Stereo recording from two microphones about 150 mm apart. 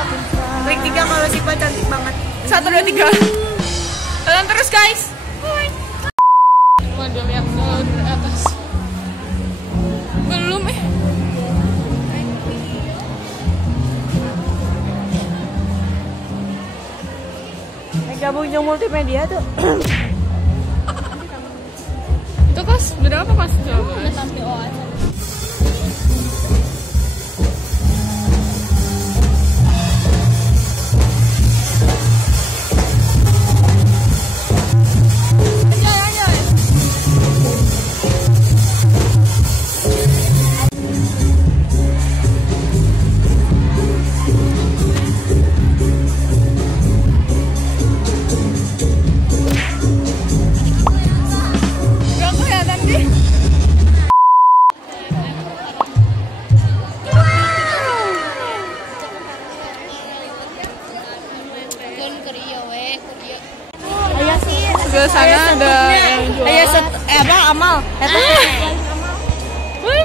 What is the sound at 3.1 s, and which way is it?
Speech, centre (ahead or behind).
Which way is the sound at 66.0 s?
85° left.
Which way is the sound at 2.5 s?
15° right (ahead or behind).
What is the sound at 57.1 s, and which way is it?
Music, centre (ahead or behind).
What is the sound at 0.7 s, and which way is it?
Music, centre (ahead or behind).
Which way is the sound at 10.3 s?
5° left (ahead or behind).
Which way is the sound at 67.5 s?
30° left (ahead or behind).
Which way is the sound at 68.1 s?
Centre (ahead or behind).